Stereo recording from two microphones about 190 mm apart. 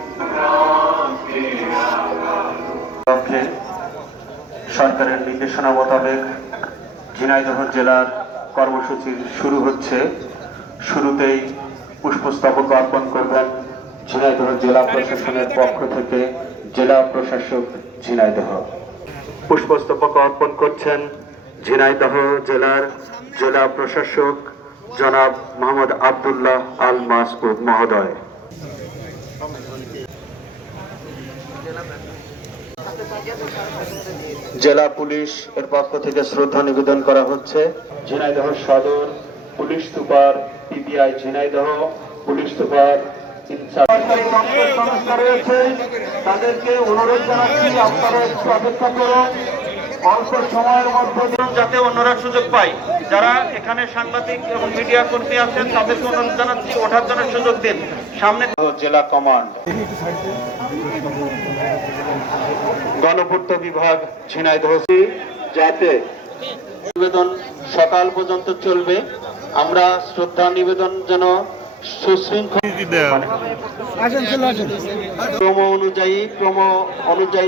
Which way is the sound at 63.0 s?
40° left (ahead or behind).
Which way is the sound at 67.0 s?
30° left (ahead or behind).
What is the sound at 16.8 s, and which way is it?
A man's voice, 15° left (ahead or behind).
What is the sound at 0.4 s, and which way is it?
Choir, 15° right (ahead or behind).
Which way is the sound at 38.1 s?
5° right (ahead or behind).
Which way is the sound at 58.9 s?
35° left (ahead or behind).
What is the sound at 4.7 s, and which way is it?
A man's voice, 25° left (ahead or behind).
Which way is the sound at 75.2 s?
35° left (ahead or behind).